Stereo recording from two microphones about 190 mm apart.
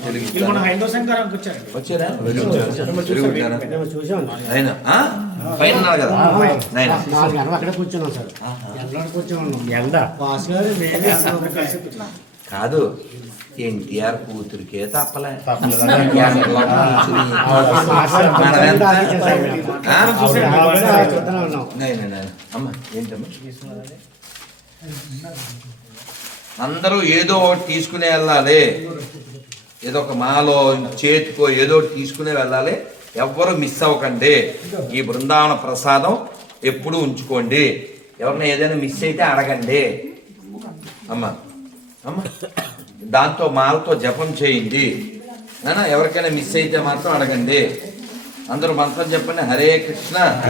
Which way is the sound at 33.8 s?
15° left (ahead or behind).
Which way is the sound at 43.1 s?
10° left (ahead or behind).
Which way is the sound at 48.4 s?
15° left (ahead or behind).